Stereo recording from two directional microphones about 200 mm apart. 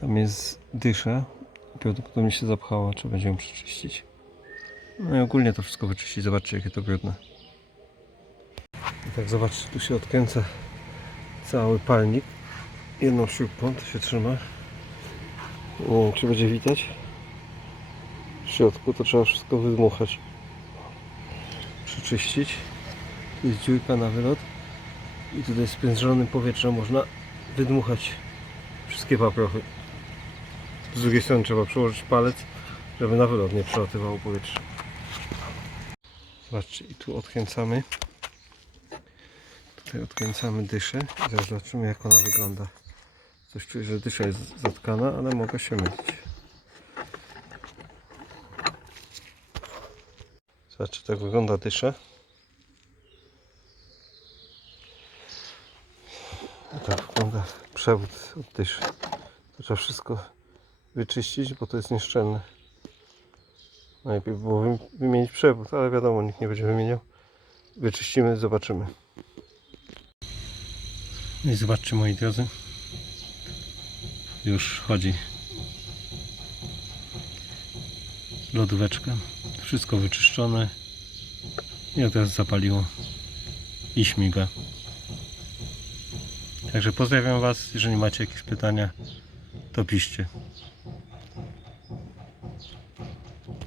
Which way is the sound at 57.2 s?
10° right (ahead or behind).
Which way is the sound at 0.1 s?
15° left (ahead or behind).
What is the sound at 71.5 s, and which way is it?
Speech, centre (ahead or behind).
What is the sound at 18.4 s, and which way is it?
Speech, 10° left (ahead or behind).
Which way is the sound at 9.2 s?
25° left (ahead or behind).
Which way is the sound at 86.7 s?
5° left (ahead or behind).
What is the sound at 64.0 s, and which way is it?
Speech, 15° right (ahead or behind).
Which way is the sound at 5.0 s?
20° left (ahead or behind).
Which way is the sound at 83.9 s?
5° left (ahead or behind).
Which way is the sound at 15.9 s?
10° left (ahead or behind).